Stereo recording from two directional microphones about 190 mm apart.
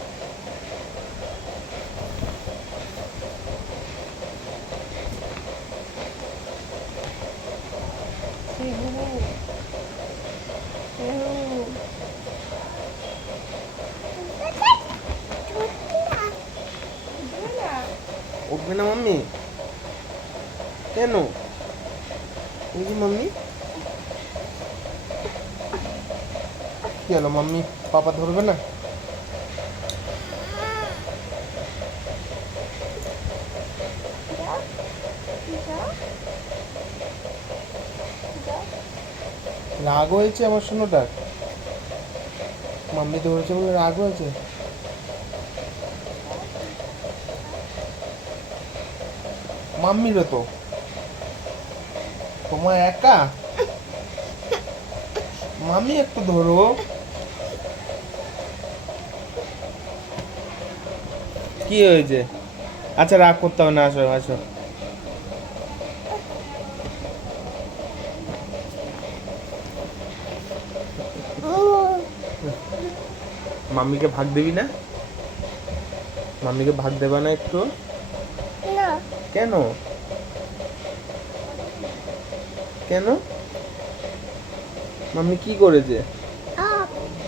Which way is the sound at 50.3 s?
30° right (ahead or behind).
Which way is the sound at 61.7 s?
55° right (ahead or behind).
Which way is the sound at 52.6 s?
30° right (ahead or behind).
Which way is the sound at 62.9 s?
40° right (ahead or behind).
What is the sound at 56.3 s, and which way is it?
Speech, 35° right (ahead or behind).